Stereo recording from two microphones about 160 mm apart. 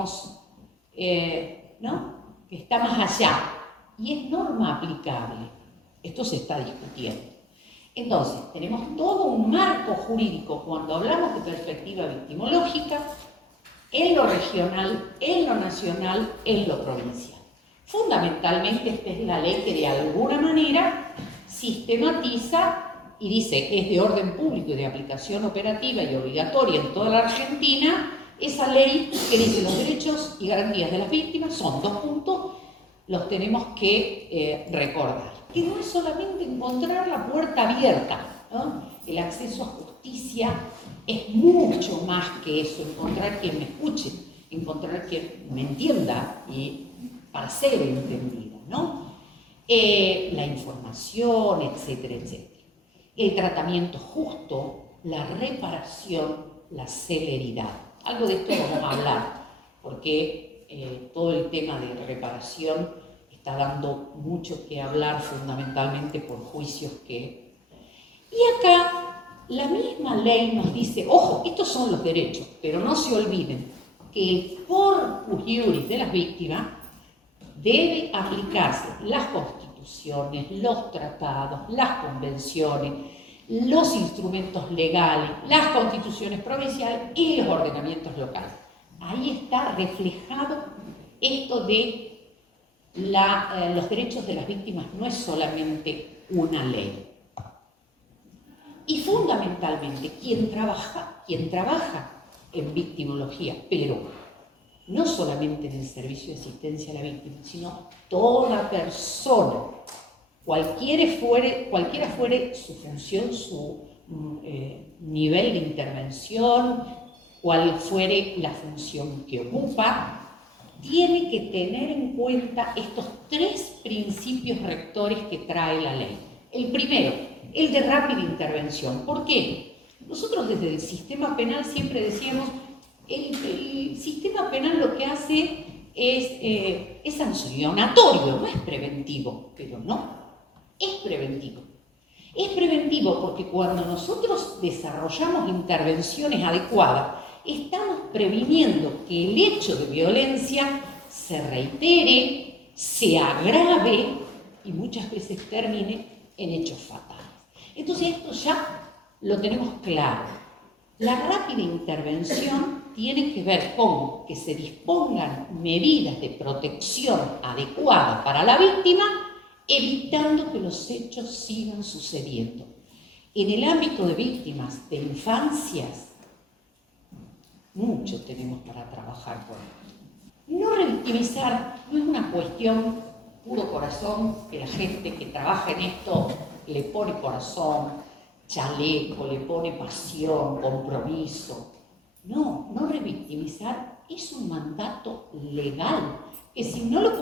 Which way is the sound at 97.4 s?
35° left (ahead or behind).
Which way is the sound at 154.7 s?
40° left (ahead or behind).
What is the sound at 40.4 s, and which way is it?
A woman's voice, 35° left (ahead or behind).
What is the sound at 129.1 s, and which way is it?
A woman's voice, 35° left (ahead or behind).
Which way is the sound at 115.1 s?
35° left (ahead or behind).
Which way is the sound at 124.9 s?
40° left (ahead or behind).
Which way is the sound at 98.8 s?
35° left (ahead or behind).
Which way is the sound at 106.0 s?
40° left (ahead or behind).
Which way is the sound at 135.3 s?
35° left (ahead or behind).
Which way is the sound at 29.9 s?
35° left (ahead or behind).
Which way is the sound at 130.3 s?
35° left (ahead or behind).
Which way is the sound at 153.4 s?
35° left (ahead or behind).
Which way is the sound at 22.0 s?
35° left (ahead or behind).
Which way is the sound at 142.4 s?
35° left (ahead or behind).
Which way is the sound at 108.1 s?
35° left (ahead or behind).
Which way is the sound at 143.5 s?
35° left (ahead or behind).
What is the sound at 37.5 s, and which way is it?
A woman's voice, 35° left (ahead or behind).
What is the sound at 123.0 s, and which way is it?
A woman's voice, 35° left (ahead or behind).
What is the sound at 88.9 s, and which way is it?
A woman's voice, 35° left (ahead or behind).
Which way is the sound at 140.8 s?
35° left (ahead or behind).